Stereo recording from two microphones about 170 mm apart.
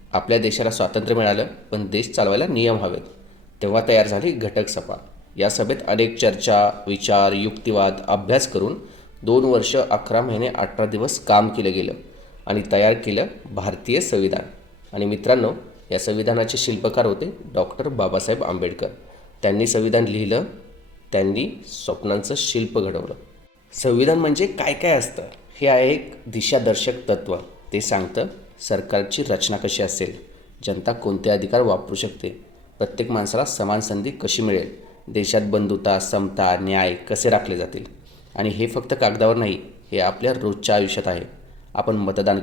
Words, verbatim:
आपल्या देशाला स्वातंत्र्य मिळालं, पण देश चालवायला नियम हवेत, तेव्हा तयार झाली घटक सभा. या सभेत अनेक चर्चा, विचार, युक्तिवाद, अभ्यास करून दोन वर्ष अकरा महिने अठरा दिवस काम केलं गेलं आणि तयार केलं भारतीय संविधान. आणि मित्रांनो, या संविधानाचे शिल्पकार होते डॉक्टर बाबासाहेब आंबेडकर. त्यांनी संविधान लिहिलं, त्यांनी स्वप्नांचं शिल्प घडवलं. संविधान म्हणजे काय काय असतं हे आहे एक दिशादर्शक तत्त्व. ते सांगतं सरकारची रचना कशी असेल, जनता कोणते अधिकार वापरू शकते, प्रत्येक माणसाला समान संधी कशी मिळेल, देशात बंधुता, समता, न्याय कसे राखले जातील. आणि हे फक्त कागदावर नाही, हे आपल्या रोजच्या आयुष्यात आहे. आपण मतदान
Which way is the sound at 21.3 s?
35° left (ahead or behind).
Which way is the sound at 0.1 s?
35° left (ahead or behind).